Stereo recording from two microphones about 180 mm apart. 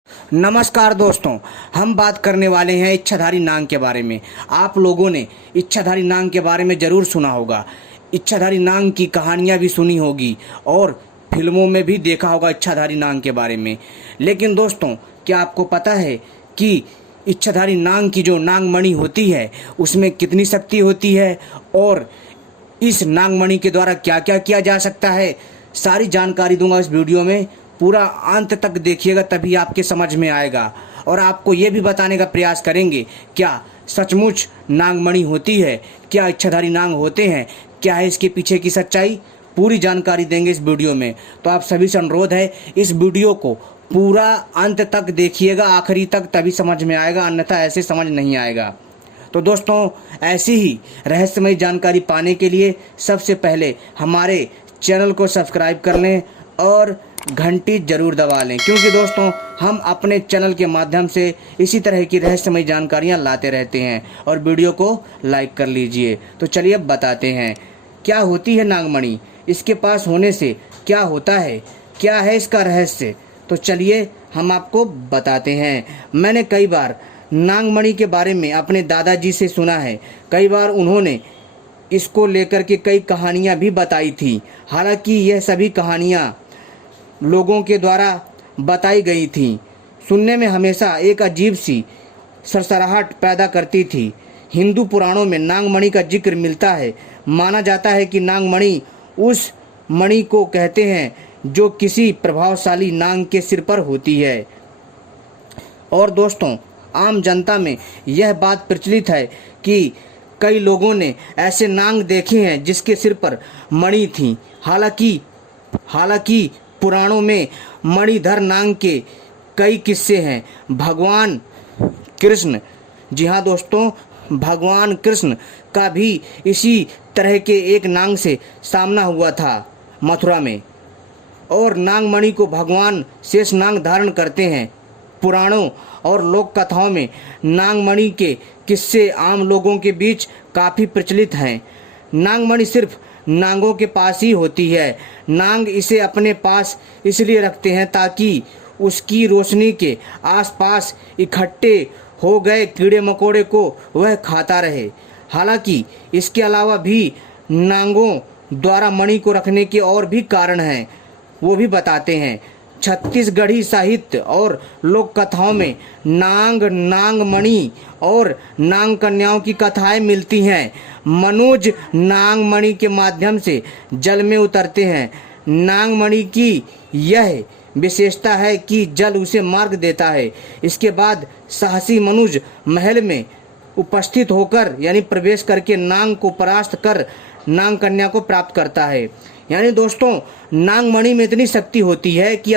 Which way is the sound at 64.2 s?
60° right (ahead or behind).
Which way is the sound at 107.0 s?
55° right (ahead or behind).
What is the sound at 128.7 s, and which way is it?
A man's voice, 50° right (ahead or behind).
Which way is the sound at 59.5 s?
60° right (ahead or behind).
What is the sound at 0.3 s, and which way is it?
Speech, 60° right (ahead or behind).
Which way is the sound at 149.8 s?
60° right (ahead or behind).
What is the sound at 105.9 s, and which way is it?
Speech, 55° right (ahead or behind).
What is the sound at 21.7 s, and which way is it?
Speech, 55° right (ahead or behind).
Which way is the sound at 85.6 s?
55° right (ahead or behind).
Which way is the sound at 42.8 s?
45° right (ahead or behind).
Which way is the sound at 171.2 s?
55° right (ahead or behind).